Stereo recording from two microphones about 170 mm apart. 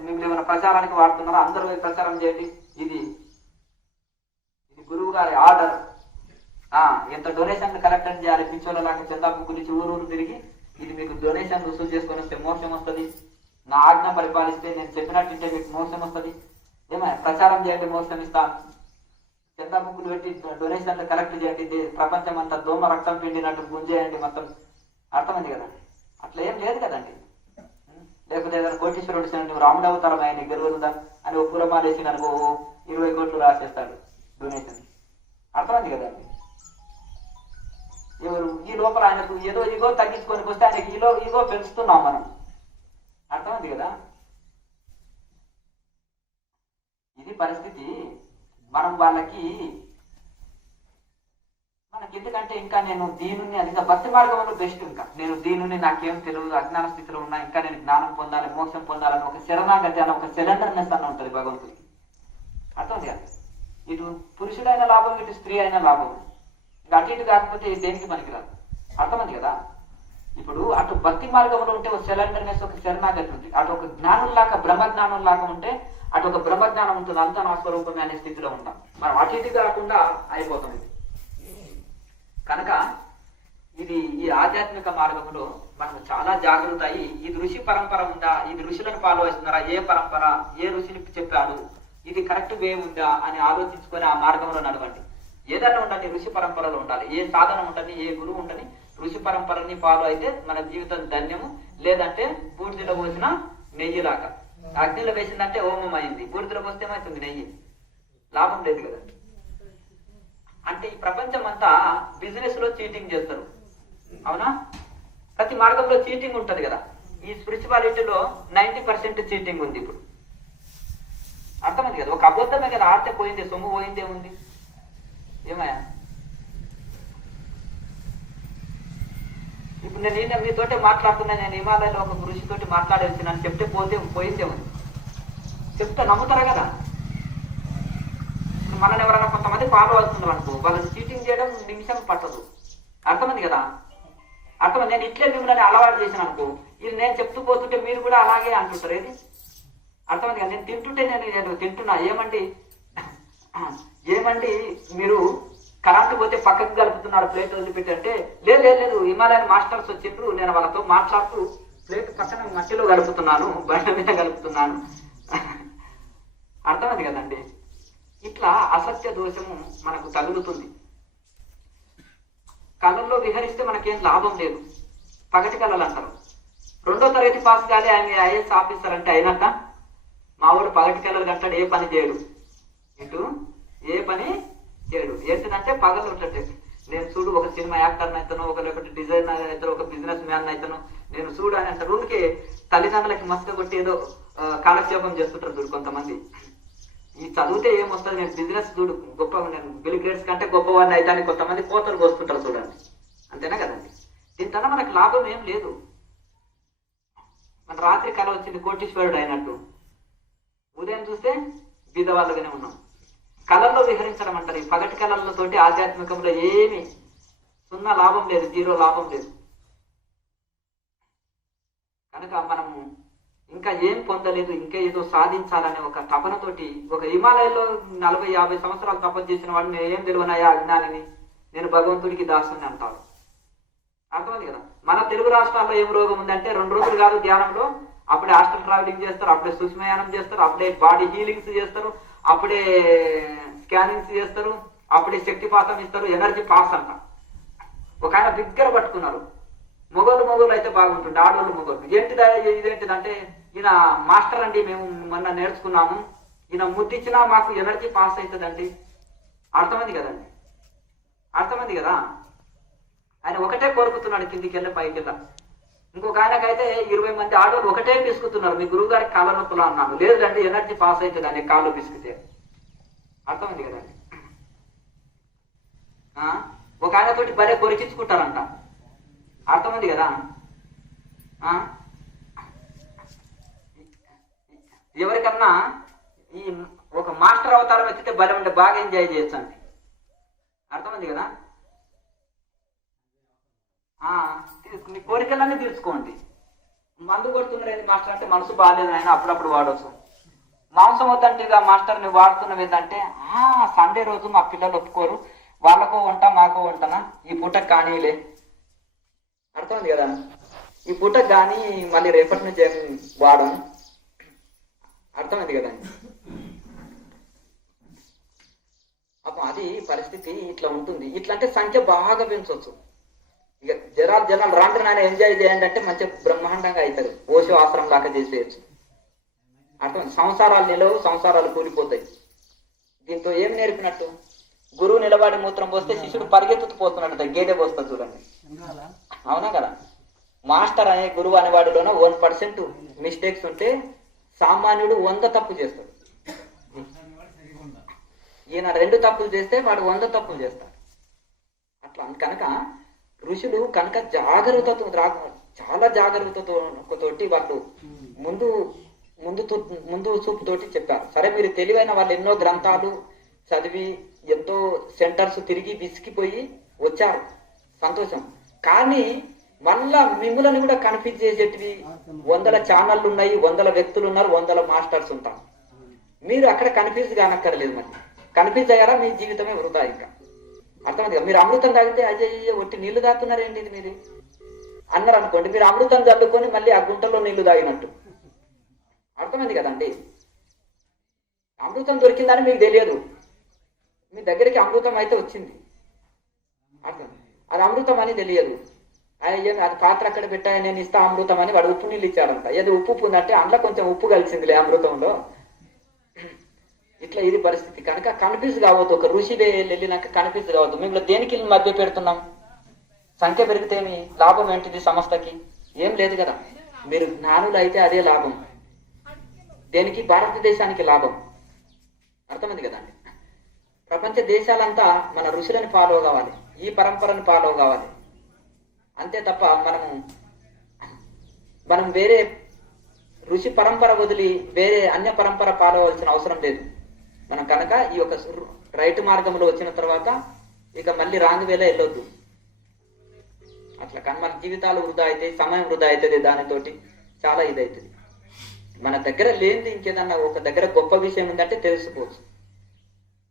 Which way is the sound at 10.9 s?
65° left (ahead or behind).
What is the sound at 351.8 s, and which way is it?
A man's voice, 60° right (ahead or behind).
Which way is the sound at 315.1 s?
60° right (ahead or behind).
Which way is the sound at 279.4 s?
60° right (ahead or behind).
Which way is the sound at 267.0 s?
65° right (ahead or behind).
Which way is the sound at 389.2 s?
55° right (ahead or behind).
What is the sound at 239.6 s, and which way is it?
Speech, 60° right (ahead or behind).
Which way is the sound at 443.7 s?
65° right (ahead or behind).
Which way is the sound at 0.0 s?
5° left (ahead or behind).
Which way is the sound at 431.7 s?
60° right (ahead or behind).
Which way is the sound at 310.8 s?
60° right (ahead or behind).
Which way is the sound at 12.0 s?
40° left (ahead or behind).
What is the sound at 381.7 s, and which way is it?
A woman's voice, 60° right (ahead or behind).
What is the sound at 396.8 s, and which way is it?
A man's voice, 55° right (ahead or behind).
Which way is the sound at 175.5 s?
55° right (ahead or behind).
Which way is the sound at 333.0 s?
60° right (ahead or behind).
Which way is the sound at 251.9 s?
65° right (ahead or behind).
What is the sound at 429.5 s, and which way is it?
Music, 60° right (ahead or behind).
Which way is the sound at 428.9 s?
60° right (ahead or behind).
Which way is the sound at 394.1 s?
60° right (ahead or behind).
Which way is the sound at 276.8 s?
60° right (ahead or behind).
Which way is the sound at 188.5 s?
60° right (ahead or behind).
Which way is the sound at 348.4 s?
60° right (ahead or behind).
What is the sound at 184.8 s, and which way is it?
A man's voice, 55° right (ahead or behind).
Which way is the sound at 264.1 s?
65° right (ahead or behind).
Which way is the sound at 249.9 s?
65° right (ahead or behind).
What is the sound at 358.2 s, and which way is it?
A woman's voice, 60° right (ahead or behind).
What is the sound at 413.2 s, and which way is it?
Speech, 20° right (ahead or behind).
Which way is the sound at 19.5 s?
25° left (ahead or behind).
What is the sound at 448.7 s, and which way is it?
Speech, 60° right (ahead or behind).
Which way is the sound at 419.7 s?
60° right (ahead or behind).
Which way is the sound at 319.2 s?
60° right (ahead or behind).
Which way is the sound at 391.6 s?
55° right (ahead or behind).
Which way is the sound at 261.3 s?
65° right (ahead or behind).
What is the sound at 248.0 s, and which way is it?
Speech, 65° right (ahead or behind).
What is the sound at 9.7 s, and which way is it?
Speech, 35° left (ahead or behind).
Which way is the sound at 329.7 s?
55° right (ahead or behind).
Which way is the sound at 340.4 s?
45° right (ahead or behind).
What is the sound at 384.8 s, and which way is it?
A woman's voice, 60° right (ahead or behind).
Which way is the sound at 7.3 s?
15° left (ahead or behind).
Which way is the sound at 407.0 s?
55° right (ahead or behind).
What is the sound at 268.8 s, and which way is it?
A man's voice, 65° right (ahead or behind).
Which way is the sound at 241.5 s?
55° right (ahead or behind).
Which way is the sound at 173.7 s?
55° right (ahead or behind).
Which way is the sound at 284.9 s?
70° right (ahead or behind).